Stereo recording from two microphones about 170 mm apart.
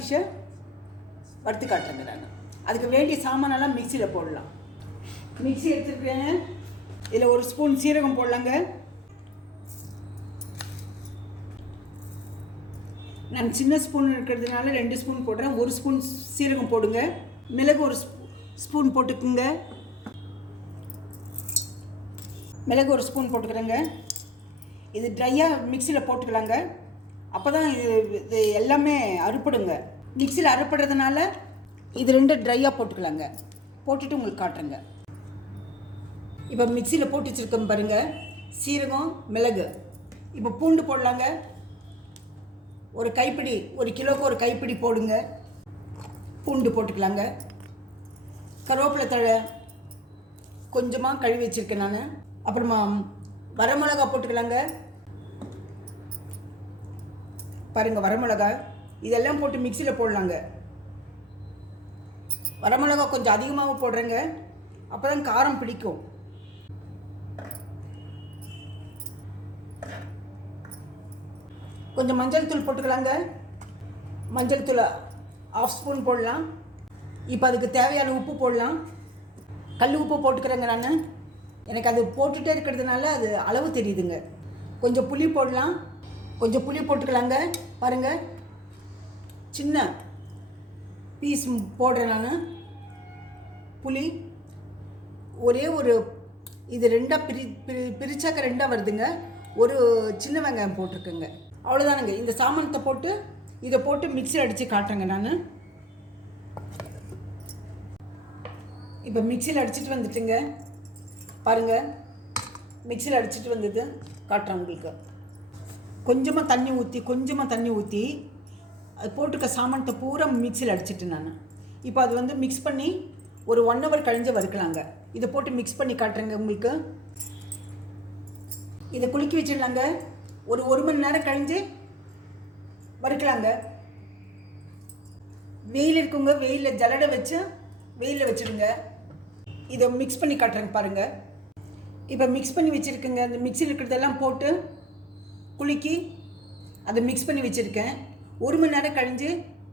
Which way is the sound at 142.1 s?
40° right (ahead or behind).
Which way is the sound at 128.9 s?
35° right (ahead or behind).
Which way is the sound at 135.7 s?
35° right (ahead or behind).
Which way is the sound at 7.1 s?
45° left (ahead or behind).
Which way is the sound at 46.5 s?
35° right (ahead or behind).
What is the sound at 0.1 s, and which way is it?
Speech, 35° left (ahead or behind).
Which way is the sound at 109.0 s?
40° right (ahead or behind).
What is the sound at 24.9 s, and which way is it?
A woman's voice, 40° left (ahead or behind).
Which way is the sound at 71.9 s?
25° right (ahead or behind).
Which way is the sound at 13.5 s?
35° left (ahead or behind).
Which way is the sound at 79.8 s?
25° right (ahead or behind).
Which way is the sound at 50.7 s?
25° right (ahead or behind).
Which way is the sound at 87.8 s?
25° right (ahead or behind).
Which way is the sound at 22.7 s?
35° left (ahead or behind).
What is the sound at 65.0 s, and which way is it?
A woman's voice, 35° right (ahead or behind).